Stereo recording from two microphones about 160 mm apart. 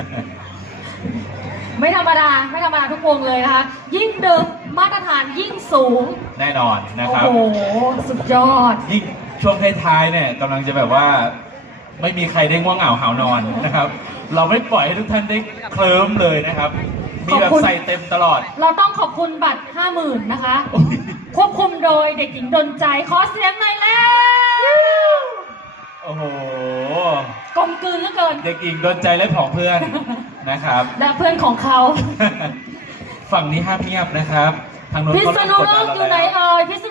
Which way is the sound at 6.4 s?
20° right (ahead or behind).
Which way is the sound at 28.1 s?
15° right (ahead or behind).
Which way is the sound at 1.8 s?
20° right (ahead or behind).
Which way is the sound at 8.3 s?
15° right (ahead or behind).